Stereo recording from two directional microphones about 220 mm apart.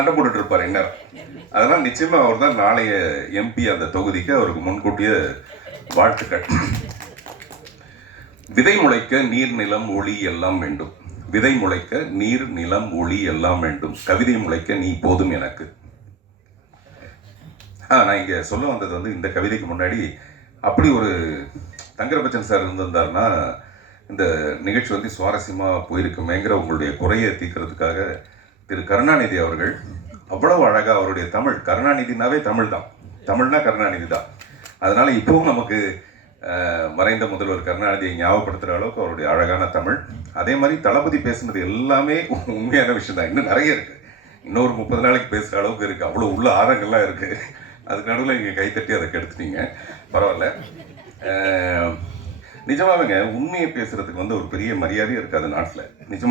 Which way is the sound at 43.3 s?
65° left (ahead or behind).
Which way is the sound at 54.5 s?
65° left (ahead or behind).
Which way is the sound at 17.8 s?
65° left (ahead or behind).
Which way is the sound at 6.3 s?
55° left (ahead or behind).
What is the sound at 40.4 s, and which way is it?
Speech, 65° left (ahead or behind).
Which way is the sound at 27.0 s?
60° left (ahead or behind).